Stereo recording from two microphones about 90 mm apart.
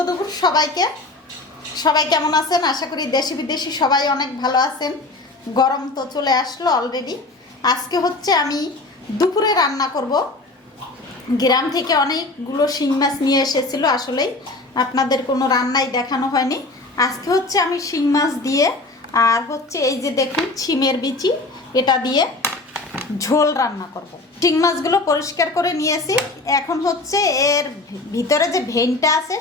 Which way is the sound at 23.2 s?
35° left (ahead or behind).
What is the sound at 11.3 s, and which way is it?
A woman's voice, 45° left (ahead or behind).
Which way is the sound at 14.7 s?
50° left (ahead or behind).